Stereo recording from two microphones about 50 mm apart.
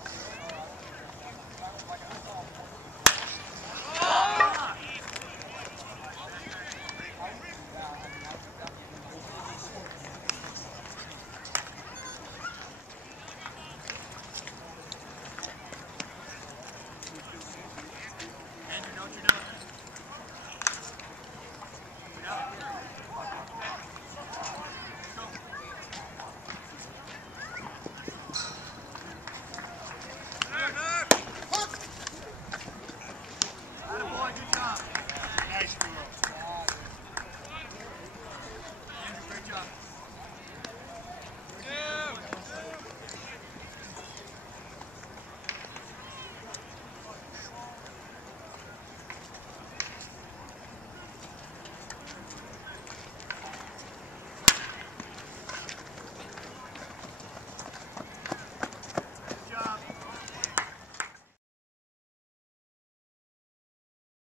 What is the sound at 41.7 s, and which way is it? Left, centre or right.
Run, centre.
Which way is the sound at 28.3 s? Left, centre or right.
Right.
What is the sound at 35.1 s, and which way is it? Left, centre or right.
Run, right.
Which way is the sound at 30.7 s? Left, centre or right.
Left.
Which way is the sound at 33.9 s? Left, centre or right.
Right.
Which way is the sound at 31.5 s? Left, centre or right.
Centre.